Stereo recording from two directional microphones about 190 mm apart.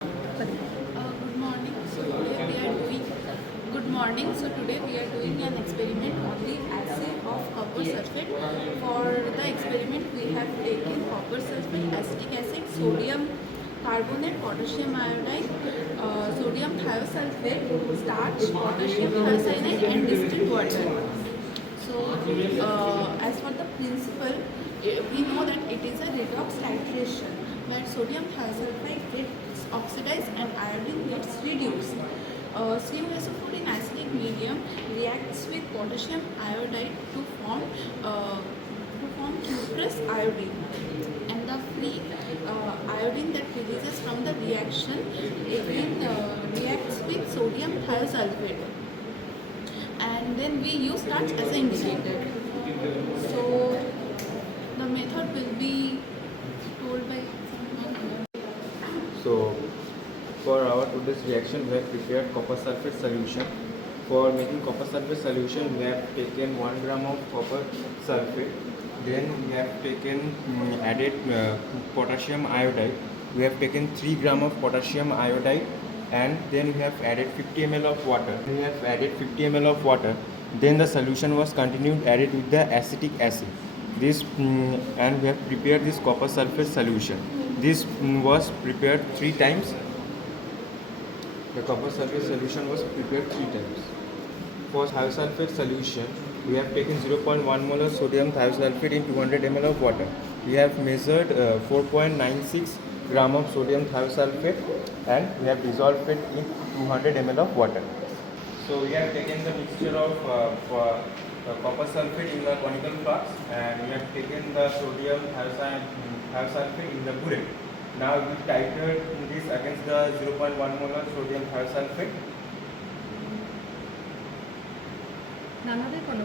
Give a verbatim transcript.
Good morning. So today we are doing good morning. So today we are doing an experiment on the assay of copper sulfate. For the experiment, we have taken copper sulfate, acetic acid, sodium carbonate, potassium iodide, uh, sodium thiosulfate, starch, potassium thiocyanide, and distilled water. So, uh, as for the principle, we know that it is a redox titration where sodium thiosulfate gets oxidized and iodine gets reduced. Uh, C u S O four in acidic medium reacts with potassium iodide to form uh, to form cuprous iodine, and the free uh, iodine that releases from the reaction again uh, reacts with sodium thiosulfate, and then we use starch as an indicator. So the method will be told by. So for our today's reaction, we have prepared copper sulfate solution. For making copper sulfate solution, we have taken one gram of copper sulfate. Then we have taken um, added uh, potassium iodide. We have taken three gram of potassium iodide, and then we have added fifty milliliters of water. We have added fifty milliliters of water. Then the solution was continued added with the acetic acid. This um, and we have prepared this copper sulfate solution. This um, was prepared three times. The copper sulfate solution was prepared three times. For thiosulfate solution, we have taken zero point one molar sodium thiosulfate in two hundred milliliters of water. We have measured uh, four point nine six gram of sodium thiosulfate, and we have dissolved it in two hundred milliliters of water. So we have taken the mixture of uh, for, uh, copper sulfate in the conical flask, and we have taken the sodium thiosulfate in the burette. Now we titrate this against the zero point one molar sodium thiosulfate.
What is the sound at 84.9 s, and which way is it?
Speech, 45° left (ahead or behind).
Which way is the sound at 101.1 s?
50° left (ahead or behind).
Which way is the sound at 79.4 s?
40° left (ahead or behind).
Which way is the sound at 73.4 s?
50° left (ahead or behind).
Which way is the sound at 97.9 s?
55° left (ahead or behind).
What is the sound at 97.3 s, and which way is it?
A man's voice, 35° left (ahead or behind).